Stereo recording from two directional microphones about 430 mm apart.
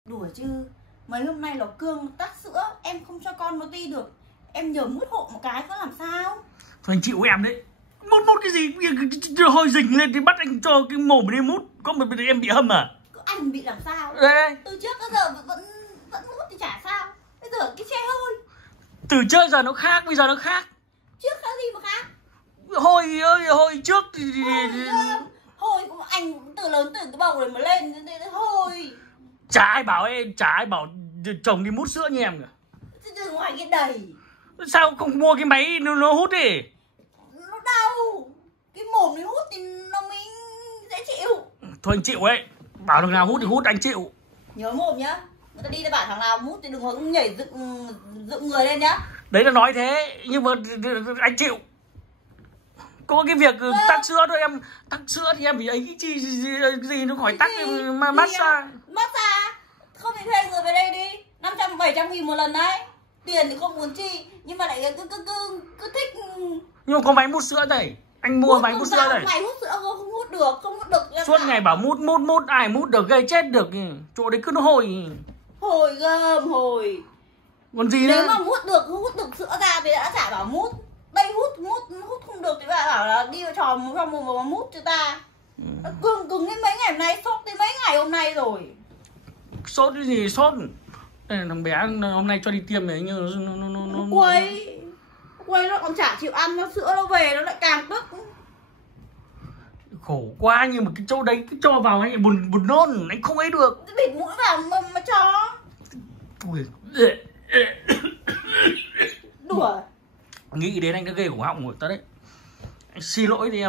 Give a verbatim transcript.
Đùa chứ, mấy hôm nay nó cương tắc sữa, em không cho con nó ti được. Em nhờ mút hộ một cái có làm sao? Thôi anh chịu em đấy. Mút mút cái gì, hơi rình lên thì bắt anh cho cái mồm đi mút. Có mà em bị hâm à? Anh bị làm sao? Đây đây. Từ trước đến giờ vẫn vẫn mút thì chả sao. Bây giờ cái xe hơi. Từ trước giờ nó khác, bây giờ nó khác. Trước khác gì mà khác? Hồi ơi, hồi trước thì... Hồi, hồi anh từ lớn từ cái bầu này mà lên, hồi... Chả ai bảo em, chả ai bảo chồng đi mút sữa như em cả. Từ ngoài cái đầy. Sao không mua cái máy nó, nó hút đi? Nó đau. Cái mồm nó hút thì nó mới dễ chịu. Thôi anh chịu ấy. Bảo thằng nào hút thì hút, anh chịu. Nhớ mồm nhá. Người ta đi ra bảo thằng nào hút thì đừng có nhảy dựng, dựng người lên nhá. Đấy là nói thế, nhưng mà anh chịu. Có cái việc ừ. tắc sữa thôi em. Tắc sữa thì em phải ấy cái chi gì, gì nó khỏi tắc mà massage. Massage. Không thì thuê người về đây đi. năm trăm bảy trăm nghìn một lần đấy. Tiền thì không muốn chi, nhưng mà lại cứ cứ cứ, cứ thích. Nhưng mà có máy mút sữa này. Anh mua hút máy mút sữa này. Máy hút sữa không hút được, không hút được. Suốt ngày nào bảo mút mút mút, ai mút được gây chết được. Chỗ đấy cứ nó hồi. Hồi gơm hồi. Còn gì nữa? Nếu mà mút được, hút được sữa ra thì đã chả bảo mút. Đây hút mút hút không được thì bà bảo là đi vào trò trong mồm mà mút cho ta. Ừ. Cứng cứng đến mấy ngày hôm nay, sốt tới mấy ngày hôm nay rồi. Sốt cái gì sốt? Đây là thằng bé hôm nay cho đi tiêm này như nó nó nó nó quay. Quay nó còn chả chịu ăn, nó sữa nó về nó lại càng tức. Khổ quá, nhưng mà cái chỗ đấy cứ cho vào anh buồn buồn nôn, anh không ấy được. Bịt mũi vào mà, mà cho. Ui. Đùa. Nghĩ đến anh đã ghê cổ họng rồi ta đấy. Anh xin lỗi đi em.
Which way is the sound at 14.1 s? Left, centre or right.
Centre.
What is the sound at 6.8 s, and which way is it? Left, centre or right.
Speech, centre.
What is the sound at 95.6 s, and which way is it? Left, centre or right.
A woman's voice, left.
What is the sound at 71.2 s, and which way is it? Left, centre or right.
Speech, centre.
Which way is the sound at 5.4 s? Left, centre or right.
Left.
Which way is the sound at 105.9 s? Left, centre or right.
Centre.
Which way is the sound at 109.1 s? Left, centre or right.
Centre.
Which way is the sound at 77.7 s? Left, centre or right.
Centre.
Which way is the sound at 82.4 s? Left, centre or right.
Left.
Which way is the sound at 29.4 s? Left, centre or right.
Centre.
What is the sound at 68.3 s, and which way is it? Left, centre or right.
A woman's voice, centre.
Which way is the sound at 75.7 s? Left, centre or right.
Left.